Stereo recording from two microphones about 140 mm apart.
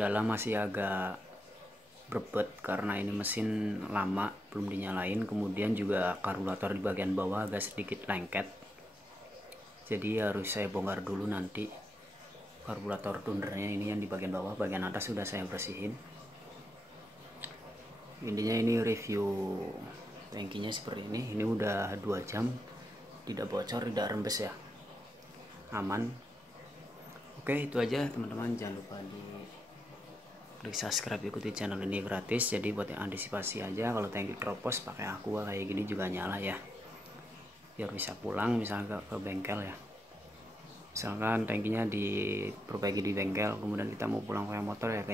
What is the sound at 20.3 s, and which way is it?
Speech, 35° right (ahead or behind).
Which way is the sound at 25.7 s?
20° right (ahead or behind).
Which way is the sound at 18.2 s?
25° right (ahead or behind).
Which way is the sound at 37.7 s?
10° right (ahead or behind).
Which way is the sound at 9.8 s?
15° right (ahead or behind).